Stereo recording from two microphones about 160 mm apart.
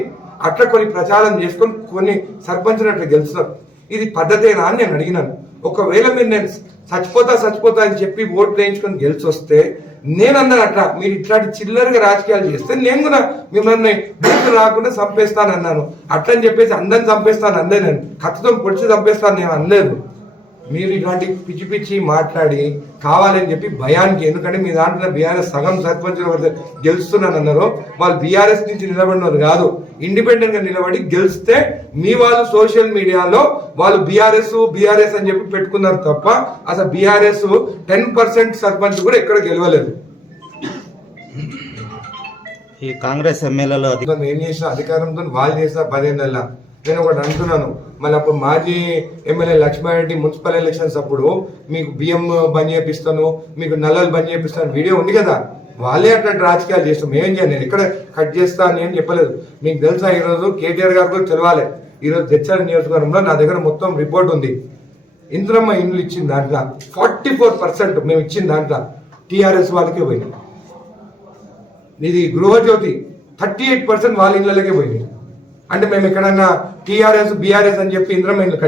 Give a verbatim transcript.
అట్లా కొన్ని ప్రచారం చేసుకొని కొన్ని సర్పంచ్లు అట్లా గెలుస్తున్నారు. ఇది పద్ధతేనా అని నేను అడిగినాను. ఒకవేళ మీరు నేను చచ్చిపోతా చచ్చిపోతా అని చెప్పి ఓట్లు వేయించుకొని గెలిచి వస్తే నేను అన్నాను అట్లా మీరు ఇట్లాంటి చిల్లరగా రాజకీయాలు చేస్తే నేను కూడా మిమ్మల్ని బూతులు రాకుండా చంపేస్తాను అన్నాను. అట్లని చెప్పేసి అందరిని చంపేస్తాను అందే, నేను కత్తితో పొడిచి చంపేస్తాను నేను అనలేదు. మీరు ఇలాంటి పిచ్చి పిచ్చి మాట్లాడి కావాలని చెప్పి భయానికి, ఎందుకంటే మీ దాంట్లో బీఆర్ఎస్ సగం సర్పంచులు గెలుస్తున్నాను అన్నారు. వాళ్ళు బీఆర్ఎస్ నుంచి నిలబడినారు కాదు, ఇండిపెండెంట్ గా నిలబడి గెలిస్తే మీ వాళ్ళు సోషల్ మీడియాలో వాళ్ళు బీఆర్ఎస్ బీఆర్ఎస్ అని చెప్పి పెట్టుకున్నారు తప్ప అసలు బీఆర్ఎస్ టెన్ పర్సెంట్ సర్పంచ్ కూడా ఎక్కడ గెలవలేదు. ఈ కాంగ్రెస్ ఎమ్మెల్యేలో ఏం చేసిన అధికారంతో వాళ్ళు చేసిన పదేళ్ళ నేను ఒకటి అంటున్నాను. మళ్ళీ అప్పుడు మాజీ ఎమ్మెల్యే లక్ష్మారెడ్డి మున్సిపల్ ఎలక్షన్స్ అప్పుడు మీకు బియ్యం బంద్ చేపిస్తాను, మీకు నల్లలు బంద్ చేపిస్తాను వీడియో ఉంది కదా, వాళ్ళే అట్లాంటి రాజకీయాలు చేస్తాం. ఏం చేయాలి, నేను ఎక్కడ కట్ చేస్తా అని ఏం చెప్పలేదు. మీకు తెలుసా, ఈరోజు కేటీఆర్ గారు కూడా తెలవాలి, ఈరోజు తెచ్చారు నియోజకవర్గంలో నా దగ్గర మొత్తం రిపోర్ట్ ఉంది. ఇంద్రమ్మ ఇండ్లు ఇచ్చిన దాంట్లో ఫార్టీ ఫోర్ పర్సెంట్ మేము ఇచ్చిన దాంట్లో టీఆర్ఎస్ వాళ్ళకే పోయినాయి. ఇది గృహజ్యోతి థర్టీ ఎయిట్ పర్సెంట్ వాళ్ళ ఇళ్ళకే పోయినాయి. అంటే మేము ఎక్కడన్నా టీఆర్ఎస్ బీఆర్ఎస్ అని చెప్పి ఇంద్రమ్మ ఇండ్లు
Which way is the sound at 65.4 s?
Centre (ahead or behind).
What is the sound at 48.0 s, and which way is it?
A man's voice, centre (ahead or behind).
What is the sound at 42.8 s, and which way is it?
Speech, 40° left (ahead or behind).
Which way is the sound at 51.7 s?
Centre (ahead or behind).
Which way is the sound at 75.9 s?
Centre (ahead or behind).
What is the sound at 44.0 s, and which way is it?
A man's voice, centre (ahead or behind).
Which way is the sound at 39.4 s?
Centre (ahead or behind).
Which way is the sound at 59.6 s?
Centre (ahead or behind).